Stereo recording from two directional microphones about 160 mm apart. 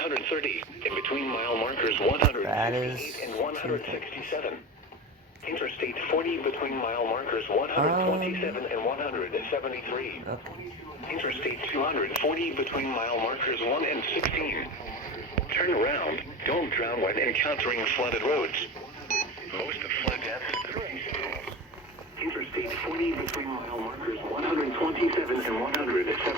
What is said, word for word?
one hundred thirty, in between mile markers one hundred fifty-eight and one hundred sixty-seven. Interstate forty between mile markers one hundred twenty-seven um, and one hundred seventy-three. Okay. Interstate two hundred forty between mile markers one and sixteen. Turn around. Don't drown when encountering flooded roads. Most of flood deaths. Interstate forty between mile markers one hundred twenty-seven and one hundred seventy-three.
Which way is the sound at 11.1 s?
60° left (ahead or behind).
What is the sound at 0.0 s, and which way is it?
Speech, 60° left (ahead or behind).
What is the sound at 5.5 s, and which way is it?
Speech, 60° left (ahead or behind).